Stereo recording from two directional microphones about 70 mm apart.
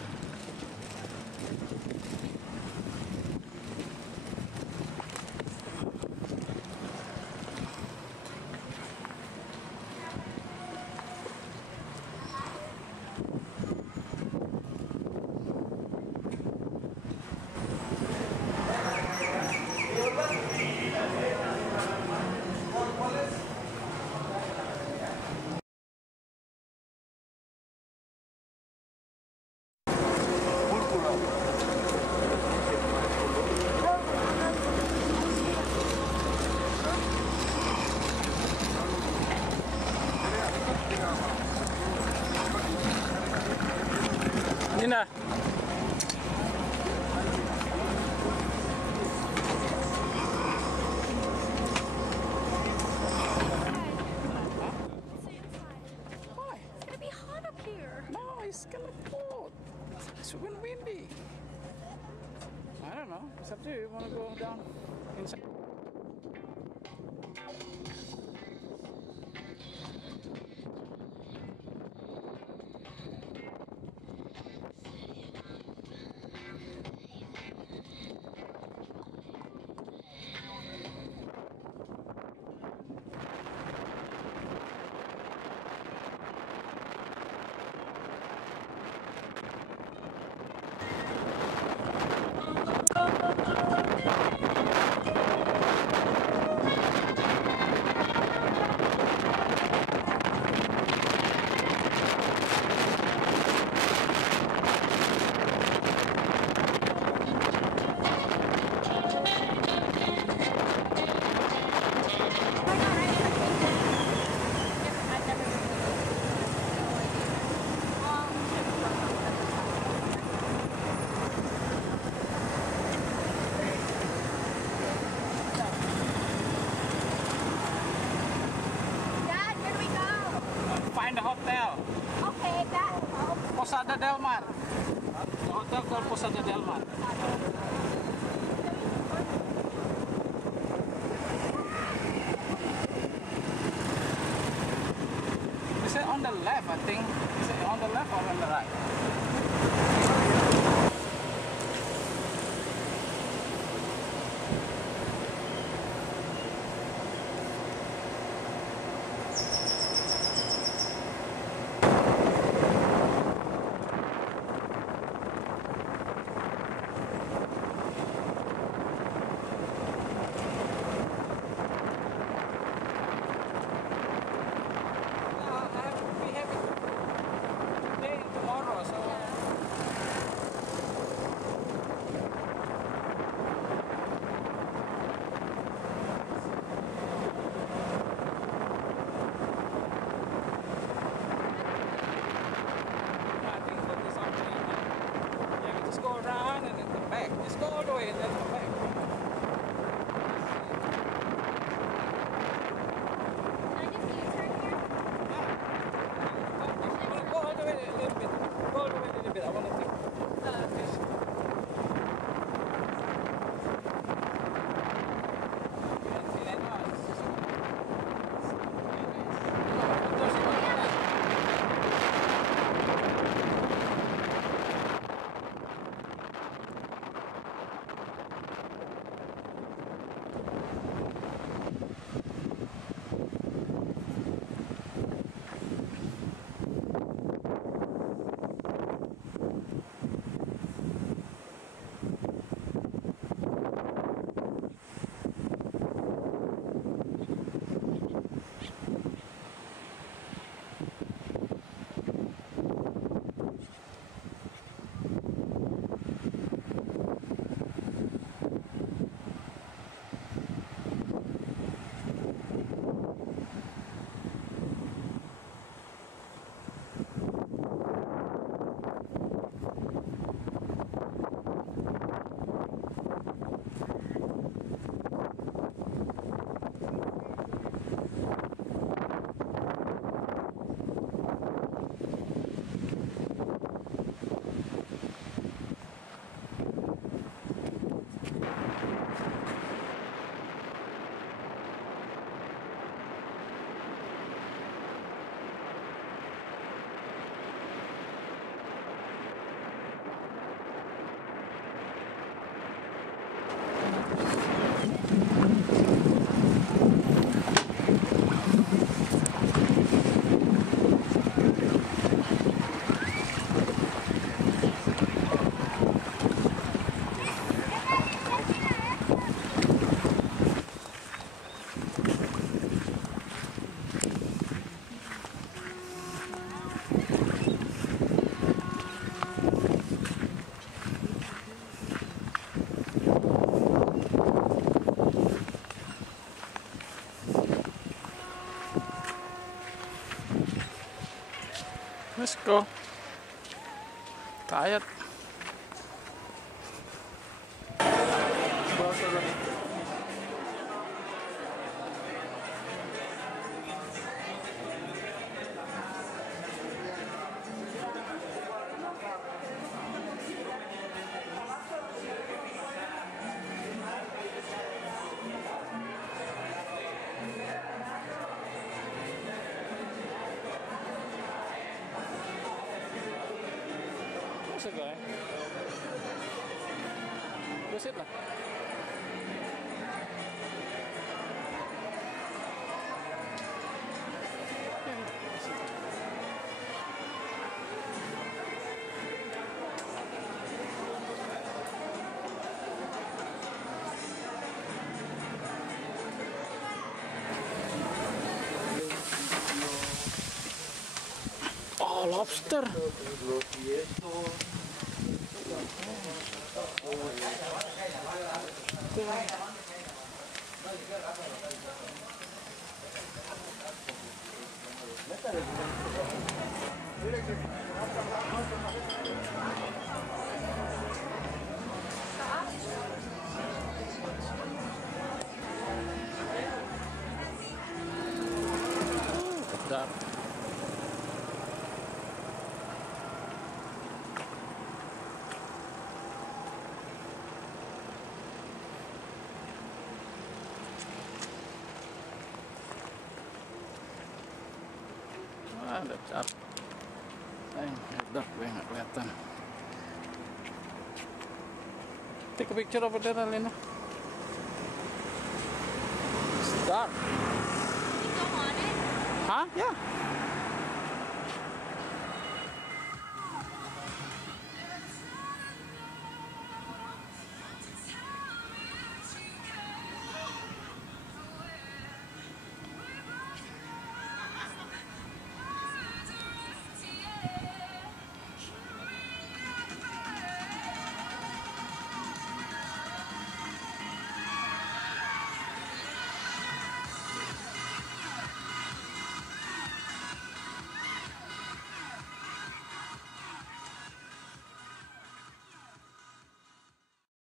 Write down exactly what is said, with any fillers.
Nina. Why? It's gonna be hot up here. No, it's gonna be cold. It's windy. I don't know. It's up to you. You wanna go down inside? Find the hotel. Okay, that helps. Posada del Mar. The hotel called Posada del Mar. Is it on the left, I think? Is it on the left or on the right? Just go all the way and then come back. Can I just see you turn here? Yeah. I want to go all the way a little bit. Go all the way a little bit. I want to take uh, fish. Let's go. Tired. Rồi. Cứ xếp này. Oh, lobster. Sedap. Ada cap, eh, dah, gue nggak kelihatan. Take a picture over there, Alina. Start. You don't want it? Huh? Yeah.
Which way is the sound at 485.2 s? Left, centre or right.
Centre.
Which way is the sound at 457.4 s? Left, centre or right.
Left.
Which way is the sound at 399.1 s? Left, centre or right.
Right.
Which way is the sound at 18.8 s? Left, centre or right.
Right.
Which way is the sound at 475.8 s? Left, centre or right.
Right.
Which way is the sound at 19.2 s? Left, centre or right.
Right.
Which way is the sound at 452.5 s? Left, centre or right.
Centre.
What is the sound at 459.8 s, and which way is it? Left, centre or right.
Vehicle, left.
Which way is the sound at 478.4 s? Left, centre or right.
Centre.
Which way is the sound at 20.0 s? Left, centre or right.
Right.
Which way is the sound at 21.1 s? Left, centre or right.
Centre.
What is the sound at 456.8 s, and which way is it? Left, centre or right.
Speech, right.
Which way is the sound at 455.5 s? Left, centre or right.
Right.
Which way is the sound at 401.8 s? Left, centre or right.
Centre.